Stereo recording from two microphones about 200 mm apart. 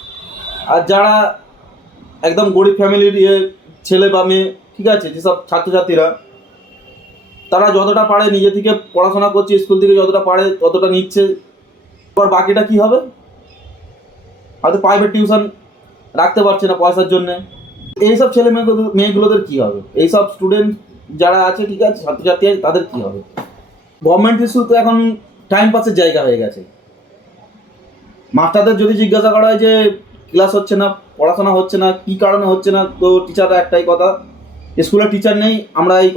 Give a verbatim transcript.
আর যারা একদম গরিব ফ্যামিলির ইয়ে ছেলে বা মেয়ে, ঠিক আছে, যেসব ছাত্রছাত্রীরা, তারা যতটা পারে নিজে থেকে পড়াশোনা করছে, স্কুল থেকে যতটা পারে ততটা নিচ্ছে, এবার বাকিটা কী হবে? হয়তো প্রাইভেট টিউশন রাখতে পারছে না পয়সার জন্যে, এইসব ছেলে মেয়ে মেয়েগুলোদের কী হবে? এইসব স্টুডেন্ট যারা আছে, ঠিক আছে, ছাত্রছাত্রী আছে, তাদের কী হবে? গভর্নমেন্ট স্কুল তো এখন টাইম পাসের জায়গা হয়ে গেছে। মাস্টারদের যদি জিজ্ঞাসা করা হয় যে ক্লাস হচ্ছে না, পড়াশোনা হচ্ছে না, কী কারণে হচ্ছে না, তো টিচাররা একটাই কথা, স্কুলে টিচার নেই, আমরা এই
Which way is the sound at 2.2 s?
15° left (ahead or behind).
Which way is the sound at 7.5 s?
15° left (ahead or behind).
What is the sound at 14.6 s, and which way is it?
A man's voice, 15° left (ahead or behind).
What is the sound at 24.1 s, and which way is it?
Speech, 15° left (ahead or behind).